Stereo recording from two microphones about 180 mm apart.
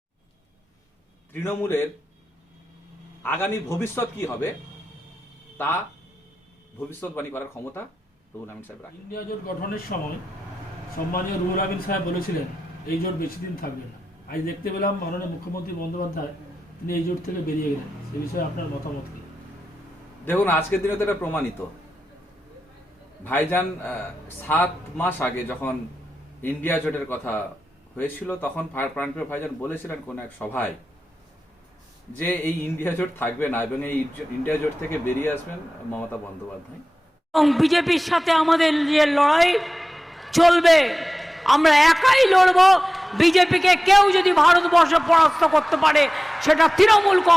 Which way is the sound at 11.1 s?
55° left (ahead or behind).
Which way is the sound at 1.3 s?
15° left (ahead or behind).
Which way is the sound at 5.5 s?
15° left (ahead or behind).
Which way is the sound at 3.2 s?
10° left (ahead or behind).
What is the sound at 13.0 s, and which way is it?
A man's voice, 55° left (ahead or behind).